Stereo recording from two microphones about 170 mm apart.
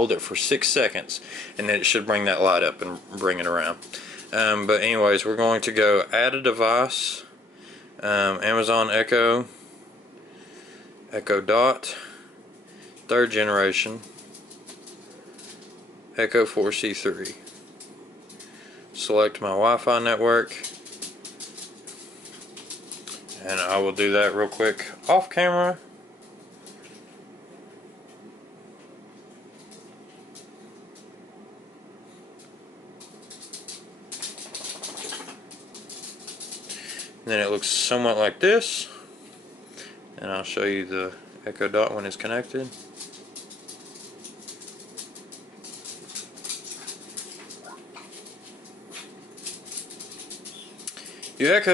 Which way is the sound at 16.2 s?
Centre (ahead or behind).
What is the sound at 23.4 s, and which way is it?
Speech, 5° right (ahead or behind).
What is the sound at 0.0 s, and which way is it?
Speech, centre (ahead or behind).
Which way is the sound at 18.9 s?
5° right (ahead or behind).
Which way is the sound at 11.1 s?
Centre (ahead or behind).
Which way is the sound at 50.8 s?
Centre (ahead or behind).